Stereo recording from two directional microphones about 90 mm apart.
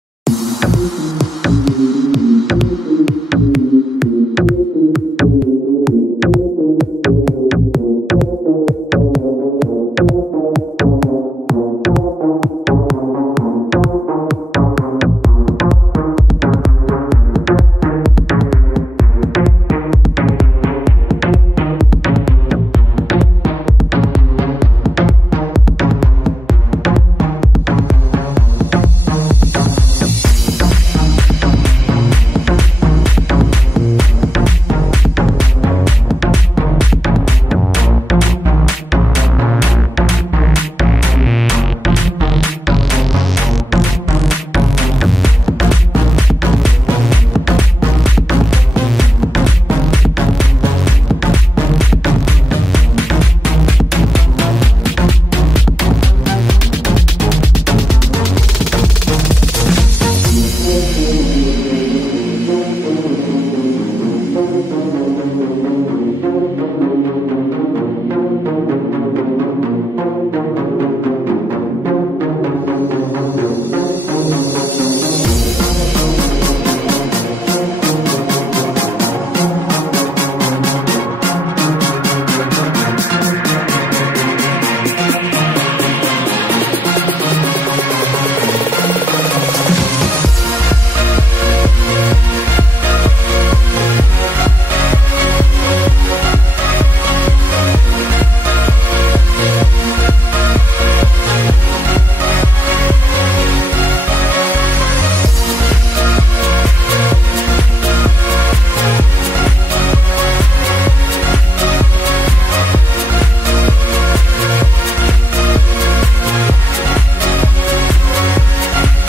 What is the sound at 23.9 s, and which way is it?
Music, centre (ahead or behind).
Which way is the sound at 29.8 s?
15° left (ahead or behind).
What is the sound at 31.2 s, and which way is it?
Music, centre (ahead or behind).